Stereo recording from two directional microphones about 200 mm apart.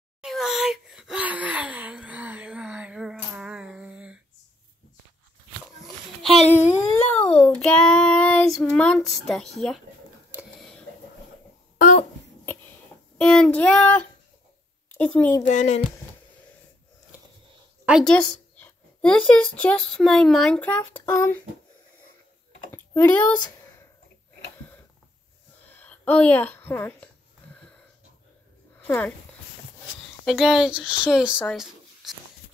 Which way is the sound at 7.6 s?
5° left (ahead or behind).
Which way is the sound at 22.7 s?
10° left (ahead or behind).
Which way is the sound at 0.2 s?
Centre (ahead or behind).